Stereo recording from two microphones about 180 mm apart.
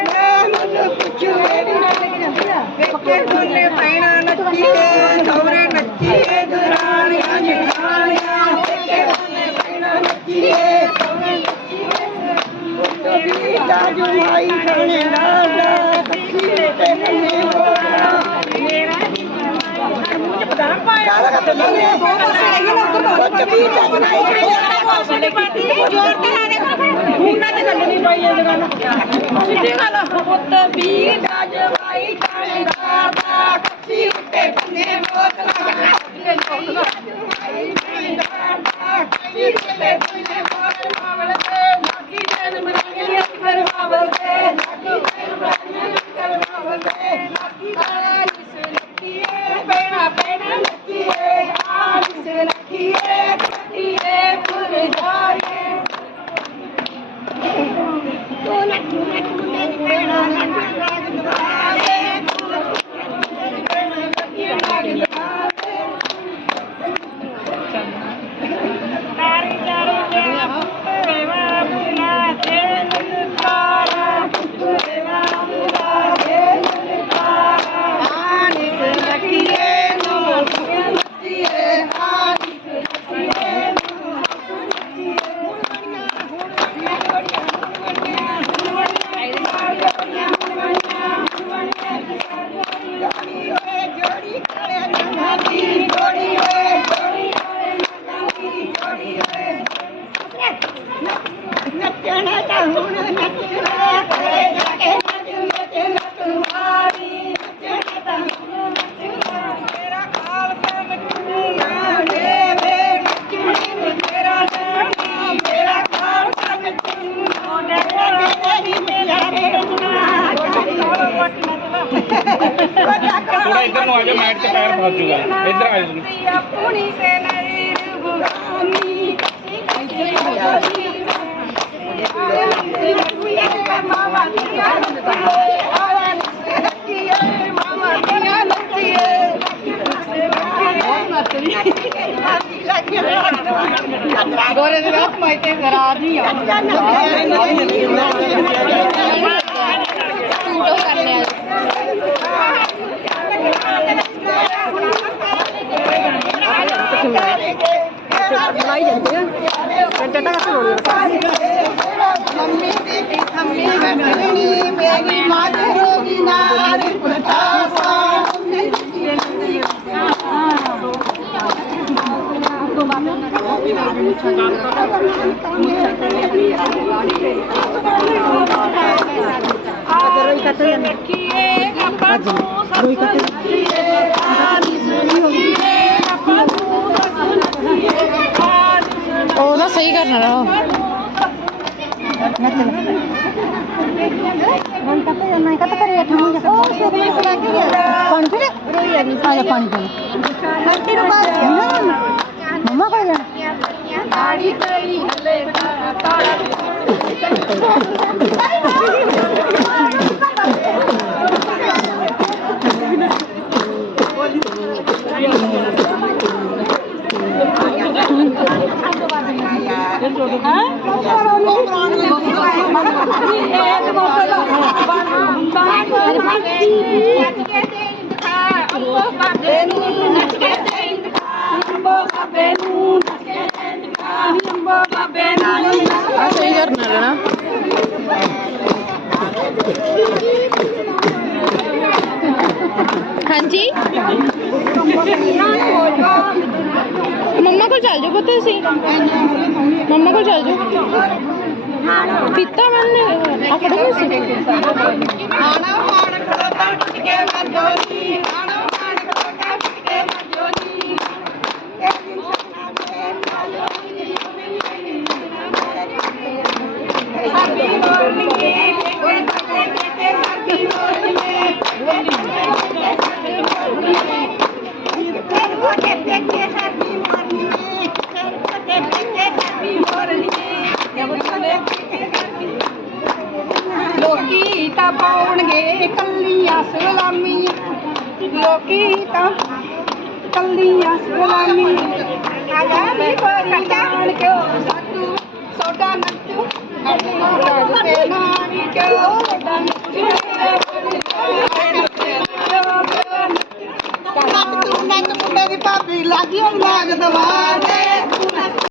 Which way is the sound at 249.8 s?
40° left (ahead or behind).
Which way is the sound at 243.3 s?
30° left (ahead or behind).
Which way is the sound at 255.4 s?
25° right (ahead or behind).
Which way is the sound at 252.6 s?
45° left (ahead or behind).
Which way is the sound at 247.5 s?
45° left (ahead or behind).